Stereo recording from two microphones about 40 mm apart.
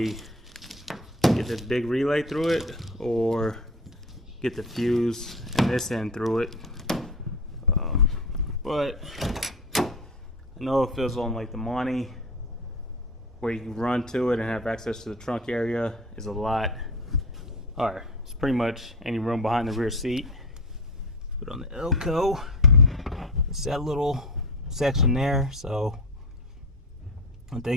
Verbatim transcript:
get this big relay through it or get the fuse and this end through it. Um, but I know it feels on like the Monty, where you can run to it and have access to the trunk area, is a lot. All right, it's pretty much any room behind the rear seat. But on the Elco, it's that little section there, so I think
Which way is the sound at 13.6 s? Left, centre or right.
Centre.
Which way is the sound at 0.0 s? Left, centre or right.
Centre.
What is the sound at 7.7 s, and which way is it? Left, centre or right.
Door, centre.